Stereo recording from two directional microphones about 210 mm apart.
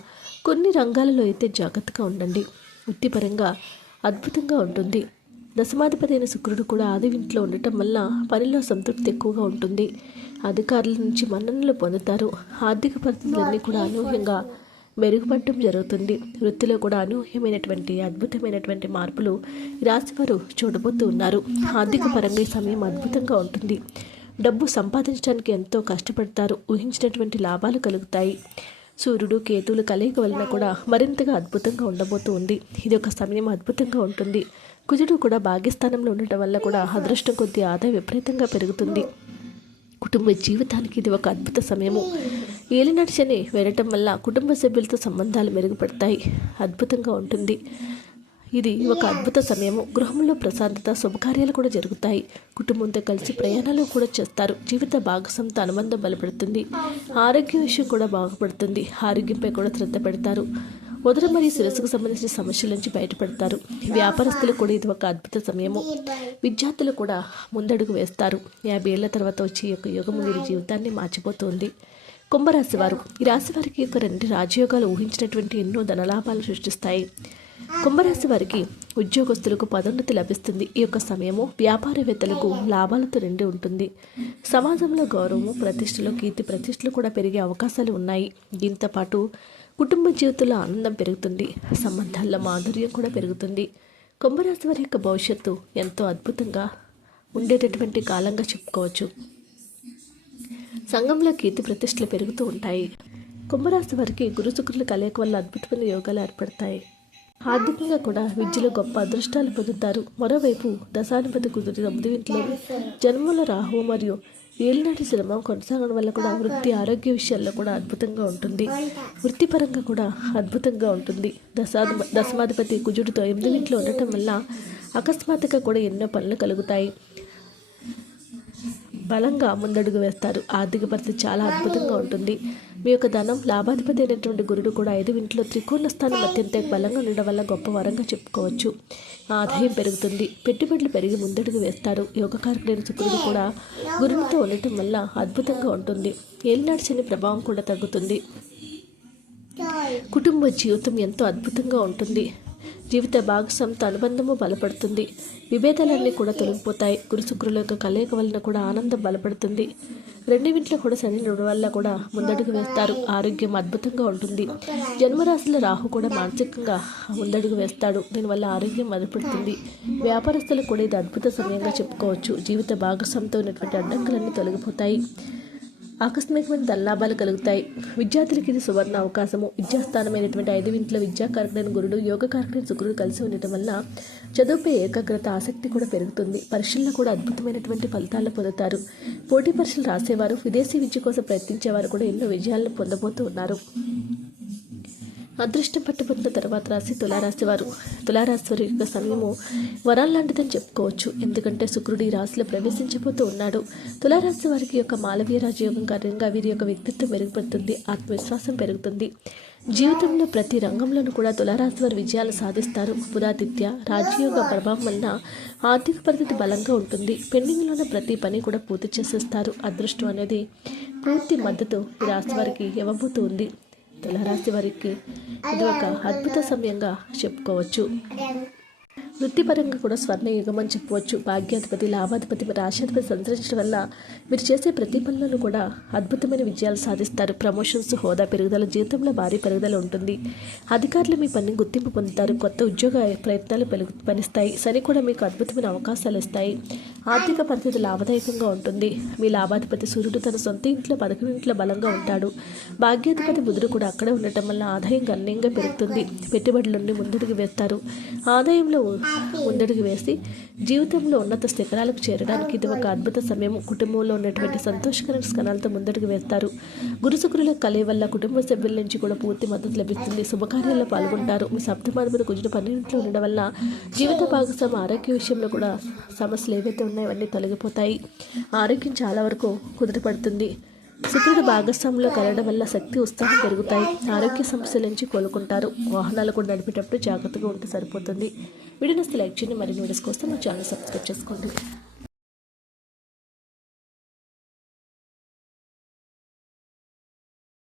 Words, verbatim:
కొన్ని రంగాలలో అయితే జాగ్రత్తగా ఉండండి. వృత్తిపరంగా అద్భుతంగా ఉంటుంది. దశమాధిపతి అయిన శుక్రుడు కూడా ఆది ఇంట్లో ఉండటం వల్ల పనిలో సంతృప్తి ఎక్కువగా ఉంటుంది. అధికారుల నుంచి మన్ననలు పొందుతారు. ఆర్థిక పరిస్థితులన్నీ కూడా అనూహ్యంగా మెరుగుపడటం జరుగుతుంది. వృత్తిలో కూడా అనూహ్యమైనటువంటి అద్భుతమైనటువంటి మార్పులు రాశివారు చూడబోతూ ఉన్నారు. ఆర్థిక పరంగా ఈ సమయం అద్భుతంగా ఉంటుంది. డబ్బు సంపాదించడానికి ఎంతో కష్టపడతారు. ఊహించినటువంటి లాభాలు కలుగుతాయి. సూర్యుడు కేతువులు కలయిక వలన కూడా మరింతగా అద్భుతంగా ఉండబోతూ ఉంది. ఇది ఒక సమయం అద్భుతంగా ఉంటుంది. కుజుడు కూడా భాగ్యస్థానంలో ఉండటం వల్ల కూడా అదృష్టం కొద్ది ఆదాయం విపరీతంగా పెరుగుతుంది. కుటుంబ జీవితానికి ఇది ఒక అద్భుత సమయము. ఏలినాటి శని వెళ్ళటం వల్ల కుటుంబ సభ్యులతో సంబంధాలు మెరుగుపడతాయి. అద్భుతంగా ఉంటుంది. ఇది ఒక అద్భుత సమయము. గృహంలో ప్రశాంతత, శుభకార్యాలు కూడా జరుగుతాయి. కుటుంబంతో కలిసి ప్రయాణాలు కూడా చేస్తారు. జీవిత భాగస్వామితో అనుబంధం బలపడుతుంది. ఆరోగ్య విషయం కూడా బాగుపడుతుంది. ఆరోగ్యంపై కూడా శ్రద్ధ పెడతారు. ఉదర మరియు శిరస్సుకు సంబంధించిన సమస్యల నుంచి బయటపడతారు. వ్యాపారస్తులు కూడా ఇది ఒక అద్భుత సమయము. విద్యార్థులు కూడా ముందడుగు వేస్తారు. యాభై ఏళ్ల తర్వాత వచ్చి యొక్క యుగము వీరి జీవితాన్ని మార్చిపోతుంది. కుంభరాశి వారు, ఈ రాశి వారికి యొక్క రెండు రాజయోగాలు ఊహించినటువంటి ఎన్నో ధనలాభాలు సృష్టిస్తాయి. కుంభరాశి వారికి ఉద్యోగస్తులకు పదోన్నతి లభిస్తుంది. ఈ యొక్క సమయము వ్యాపారవేత్తలకు లాభాలతో నిండి ఉంటుంది. సమాజంలో గౌరవము, ప్రతిష్టలు, కీర్తి ప్రతిష్టలు కూడా పెరిగే అవకాశాలు ఉన్నాయి. దీంతో పాటు కుటుంబ జీవితంలో ఆనందం పెరుగుతుంది. సంబంధాల్లో మాధుర్యం కూడా పెరుగుతుంది. కుంభరాశి వారి యొక్క భవిష్యత్తు ఎంతో అద్భుతంగా ఉండేటటువంటి కాలంగా చెప్పుకోవచ్చు. సంఘంలో కీర్తి ప్రతిష్టలు పెరుగుతూ ఉంటాయి. కుంభరాశి వారికి గురు శుక్రుల కలయిక వల్ల అద్భుతమైన యోగాలు ఏర్పడతాయి. ఆర్థికంగా కూడా విద్యలో గొప్ప అదృష్టాలు పొందుతారు. మరోవైపు దశాధిపతి కుదిరిన బుధవింట్లో జన్మల రాహు మరియు ఏలినాటి శ్రమ కొనసాగడం వల్ల కూడా వృత్తి, ఆరోగ్య విషయాల్లో కూడా అద్భుతంగా ఉంటుంది. వృత్తిపరంగా కూడా అద్భుతంగా ఉంటుంది. దశాధి దశమాధిపతి కుజుడితో ఎనిమిది ఇంట్లో ఉండటం వల్ల అకస్మాత్తుగా కూడా ఎన్నో పనులు కలుగుతాయి. బలంగా ముందడుగు వేస్తారు. ఆర్థిక పరిస్థితి చాలా అద్భుతంగా ఉంటుంది. మీ యొక్క ధనం, లాభాధిపతి అయినటువంటి గురుడు కూడా ఐదు ఇంట్లో త్రికోణ స్థానం అత్యంత బలంగా ఉండడం వల్ల గొప్ప వరంగా చెప్పుకోవచ్చు. ఆదాయం పెరుగుతుంది. పెట్టుబడులు పెరిగి ముందడుగు వేస్తారు. యోగకారకుడైన శుక్రుడు కూడా గురునితో ఉండటం వల్ల అద్భుతంగా ఉంటుంది. ఏలినాటి శని ప్రభావం కూడా తగ్గుతుంది. కుటుంబ జీవితం ఎంతో అద్భుతంగా ఉంటుంది. జీవిత భాగస్వామితో అనుబంధము బలపడుతుంది. విభేదాలన్నీ కూడా తొలగిపోతాయి. గురు శుక్రుల యొక్క కలయిక వలన కూడా ఆనందం బలపడుతుంది. రెండు ఇంట్లో కూడా శని వల్ల కూడా ముందడుగు వేస్తారు. ఆరోగ్యం అద్భుతంగా ఉంటుంది. జన్మరాశుల రాహు కూడా మానసికంగా ముందడుగు వేస్తాడు. దీనివల్ల ఆరోగ్యం బలపడుతుంది. వ్యాపారస్తులకు కూడా ఇది అద్భుత సమయంగా చెప్పుకోవచ్చు. జీవిత భాగస్వామితో ఉన్నటువంటి అడ్డంకులన్నీ తొలగిపోతాయి. ఆకస్మికమైన ధనలాభాలు కలుగుతాయి. విద్యార్థులకి ఇది సువర్ణ అవకాశము. విద్యాస్థానమైనటువంటి ఐదు ఇంట్లో విద్యాకారకుడైన గురుడు, యోగకారకుడైన శుక్రుడు కలిసి ఉండటం వల్ల చదువుపై ఏకాగ్రత, ఆసక్తి కూడా పెరుగుతుంది. పరీక్షల్లో కూడా అద్భుతమైనటువంటి ఫలితాలను పొందుతారు. పోటీ పరీక్షలు రాసేవారు, విదేశీ విద్య కోసం ప్రయత్నించేవారు కూడా ఎన్నో విజయాలను పొందబోతూ ఉన్నారు. అదృష్టం పట్టుబడిన తర్వాత రాశి తులారాశి వారు. తులారాశి వారి యొక్క సమయము వరం లాంటిదని చెప్పుకోవచ్చు. ఎందుకంటే శుక్రుడు ఈ రాశిలో ప్రవేశించిపోతూ ఉన్నాడు. తులారాశి వారికి యొక్క మాలవీయ రాజయోగం కారణంగా వీరి యొక్క వ్యక్తిత్వం మెరుగుపడుతుంది. ఆత్మవిశ్వాసం పెరుగుతుంది. జీవితంలో ప్రతి రంగంలోనూ కూడా తులారాశి వారు విజయాలు సాధిస్తారు. బుధాదిత్య రాజయోగ ప్రభావం వలన ఆర్థిక పరిస్థితి బలంగా ఉంటుంది. పెండింగ్లోనే ప్రతి పని కూడా పూర్తి చేసేస్తారు. అదృష్టం అనేది పూర్తి మద్దతు ఈ రాశి వారికి ఇవ్వబోతూ ఉంది. తులారాశి వారికి ఇది ఒక అద్భుత సమయంగా చెప్పుకోవచ్చు. వృత్తిపరంగా కూడా స్వర్ణయుగం అని చెప్పవచ్చు. భాగ్యాధిపతి, లాభాధిపతి, రాశాధిపతి సంచరించడం వల్ల మీరు చేసే ప్రతి పనులను కూడా అద్భుతమైన విజయాలు సాధిస్తారు. ప్రమోషన్స్, హోదా పెరుగుదల, జీవితంలో భారీ పెరుగుదల ఉంటుంది. అధికారులు మీ పనిని గుర్తింపు పొందుతారు. కొత్త ఉద్యోగ ప్రయత్నాలు పెరుగు పనిస్తాయి. శని కూడా మీకు అద్భుతమైన అవకాశాలు ఇస్తాయి. ఆర్థిక పరిస్థితి లాభదాయకంగా ఉంటుంది. మీ లాభాధిపతి సూర్యుడు తన సొంత ఇంట్లో పదకొండు ఇంట్లో బలంగా ఉంటాడు. భాగ్యాధిపతి బుధుడు కూడా అక్కడే ఉండటం వల్ల ఆదాయం గణనీయంగా పెరుగుతుంది. పెట్టుబడుల నుండి ముందడుగు వేస్తారు. ఆదాయంలో ముందడుగు వేసి జీవితంలో ఉన్నత శిఖరాలకు చేరడానికి ఇది ఒక అద్భుత సమయం. కుటుంబంలో ఉన్నటువంటి సంతోషకరమైన స్కణాలతో ముందడుగు వేస్తారు. గురు శుక్రుల కలయి వల్ల కుటుంబ సభ్యుల నుంచి కూడా పూర్తి మద్దతు లభిస్తుంది. శుభకార్యాల్లో పాల్గొంటారు. మీ సప్తమాధిపతి కుజుడు పన్నెండింట్లో ఉండడం వల్ల జీవిత భాగస్వామి ఆరోగ్య విషయంలో కూడా సమస్యలు ఏవైతే ఉన్నాయో అవన్నీ తొలగిపోతాయి. ఆరోగ్యం చాలా వరకు కుదుటపడుతుంది. శుక్రుడు భాగస్వామిలో కలగడం వల్ల శక్తి, ఉత్సాహం పెరుగుతాయి. ఆరోగ్య సమస్యల నుంచి కోలుకుంటారు. వాహనాలు కూడా నడిపేటప్పుడు జాగ్రత్తగా ఉంటే సరిపోతుంది. వీడియో నచ్చితే లైక్ చేయండి. మరిన్ని వీడియోస్ కోసం మా ఛానల్ సబ్స్క్రైబ్ చేసుకోండి.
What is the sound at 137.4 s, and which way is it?
Speech, 30° left (ahead or behind).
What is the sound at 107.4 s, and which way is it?
Speech, 5° left (ahead or behind).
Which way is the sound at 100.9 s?
35° left (ahead or behind).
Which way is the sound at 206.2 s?
25° left (ahead or behind).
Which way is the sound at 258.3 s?
30° left (ahead or behind).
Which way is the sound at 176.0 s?
20° left (ahead or behind).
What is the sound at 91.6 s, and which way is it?
Speech, 35° left (ahead or behind).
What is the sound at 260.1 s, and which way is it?
A woman's voice, 35° left (ahead or behind).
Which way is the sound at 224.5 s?
25° left (ahead or behind).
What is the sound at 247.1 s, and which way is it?
A woman's voice, 10° left (ahead or behind).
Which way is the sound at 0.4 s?
25° left (ahead or behind).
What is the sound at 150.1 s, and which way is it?
Speech, 30° left (ahead or behind).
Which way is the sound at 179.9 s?
20° left (ahead or behind).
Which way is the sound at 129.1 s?
40° left (ahead or behind).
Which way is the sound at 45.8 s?
30° left (ahead or behind).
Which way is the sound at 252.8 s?
30° left (ahead or behind).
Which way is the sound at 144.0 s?
25° left (ahead or behind).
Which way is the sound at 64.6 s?
30° left (ahead or behind).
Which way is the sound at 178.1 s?
35° left (ahead or behind).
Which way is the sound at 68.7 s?
35° left (ahead or behind).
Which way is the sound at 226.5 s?
30° left (ahead or behind).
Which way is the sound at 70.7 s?
35° left (ahead or behind).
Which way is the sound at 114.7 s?
25° left (ahead or behind).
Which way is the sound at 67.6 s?
35° left (ahead or behind).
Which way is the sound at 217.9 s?
25° left (ahead or behind).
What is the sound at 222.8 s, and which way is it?
A woman's voice, 30° left (ahead or behind).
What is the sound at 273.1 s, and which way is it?
A woman's voice, 25° left (ahead or behind).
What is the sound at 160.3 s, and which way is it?
A woman's voice, 30° left (ahead or behind).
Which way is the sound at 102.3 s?
15° left (ahead or behind).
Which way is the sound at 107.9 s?
20° left (ahead or behind).